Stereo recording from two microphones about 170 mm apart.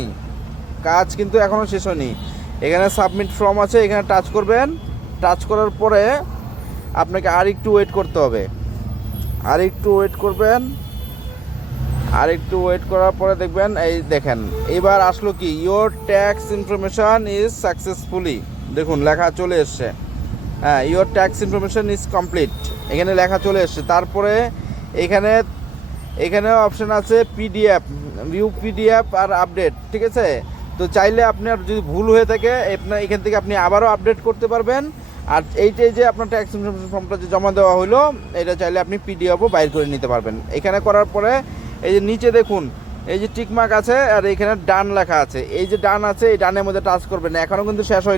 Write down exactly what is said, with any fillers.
কাজ কিন্তু এখনও শেষ হয়নি। এখানে সাবমিট ফর্ম আছে, এখানে টাচ করবেন। টাচ করার পরে আপনাকে আর একটু ওয়েট করতে হবে, আর একটু ওয়েট করবেন। আর একটু ওয়েট করার পরে দেখবেন এই দেখেন এবার আসলো কি, your tax information is successfully, দেখুন লেখা চলে এসছে। হ্যাঁ, your tax information is complete, এখানে লেখা চলে এসছে। তারপরে এখানে এখানে অপশান আছে পিডিএফ, ভিউ পিডিএফ আর আপডেট, ঠিক আছে। তো চাইলে আপনার যদি ভুল হয়ে থাকে আপনার এখান থেকে আপনি আবারও আপডেট করতে পারবেন। আর এইটাই যে আপনার ট্যাক্স ইনফরমেশন ফর্মটা যে জমা দেওয়া হলো এটা চাইলে আপনি পিডিএফও বাইর করে নিতে পারবেন। এখানে করার পরে এই যে নিচে দেখুন এই যে টিকমার্ক আছে আর এখানে ডান লেখা আছে, এই যে ডান আছে এই ডানের মধ্যে টাচ করবেন। এখনও কিন্তু শেষ হয়নি।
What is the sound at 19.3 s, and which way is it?
Speech, 5° right (ahead or behind).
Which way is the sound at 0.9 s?
5° left (ahead or behind).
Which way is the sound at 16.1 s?
5° right (ahead or behind).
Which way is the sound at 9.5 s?
15° right (ahead or behind).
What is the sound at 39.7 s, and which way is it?
Speech, 20° left (ahead or behind).